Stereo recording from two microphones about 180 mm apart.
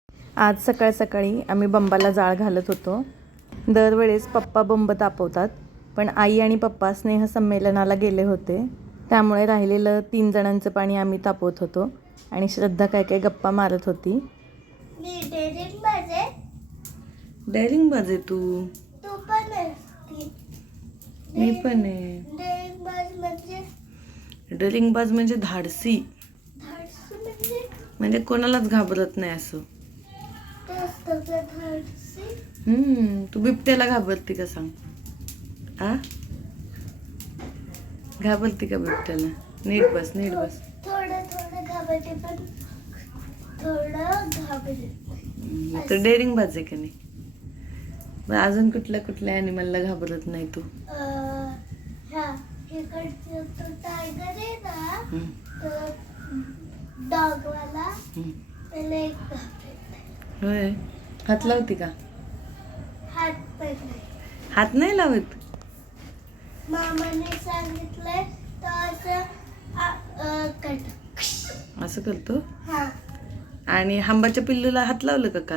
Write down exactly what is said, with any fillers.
आज सकाळ सकाळी आम्ही बंबाला जाळ घालत होतो. दरवेळेस पप्पा बंब तापवतात, पण आई आणि पप्पा स्नेहसंमेलनाला गेले होते, त्यामुळे राहिलेलं तीन जणांचं पाणी आम्ही तापवत होतो आणि श्रद्धा काय काय गप्पा मारत होती. डेअरिंग बाजे तू तू पण आहे, मी पण आहे. डेअरिंग बाज म्हणजे डेअरिंग बाज म्हणजे धाडसी, धाडसी म्हणजे म्हणजे कोणालाच घाबरत नाही असं. हम्म तू बिबट्याला घाबरती का सांग? आ घाबरती का बिबट्याला? नीट बस, नीट बस. थोडं थोडं घाबरते, पण थोडं घाबरते. तर डेअरिंग बाज आहे का नाही? मग अजून कुठल्या कुठल्या ॲनिमलला घाबरत नाही तू? टायगर आहे ना, डॉगवाला होय. हात लावती का? हात पण नाही. हात नाही लावत. मामाने सांगितलंय तर असं असं करतो. आणि हंबाच्या पिल्लूला हात लावलं का?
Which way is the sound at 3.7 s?
15° right (ahead or behind).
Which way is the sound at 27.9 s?
15° right (ahead or behind).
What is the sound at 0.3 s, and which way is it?
A woman's voice, 15° right (ahead or behind).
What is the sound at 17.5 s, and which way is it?
A woman's voice, 20° right (ahead or behind).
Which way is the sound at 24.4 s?
10° right (ahead or behind).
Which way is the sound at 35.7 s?
10° right (ahead or behind).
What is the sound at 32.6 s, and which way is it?
Speech, 25° right (ahead or behind).